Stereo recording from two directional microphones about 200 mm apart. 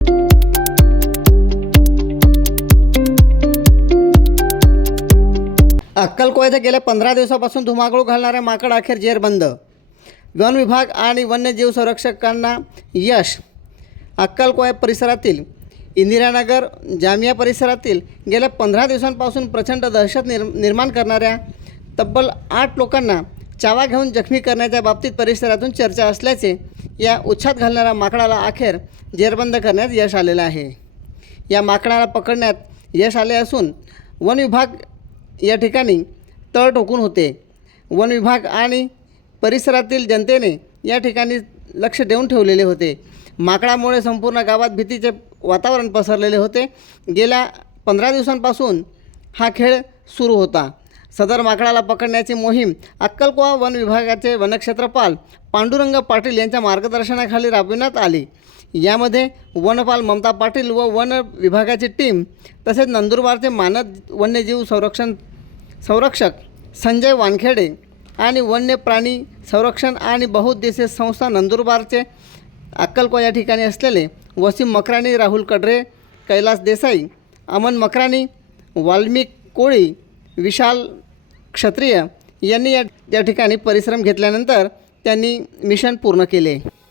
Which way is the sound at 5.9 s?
50° left (ahead or behind).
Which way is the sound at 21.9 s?
50° left (ahead or behind).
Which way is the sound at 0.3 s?
Centre (ahead or behind).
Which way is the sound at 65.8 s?
55° left (ahead or behind).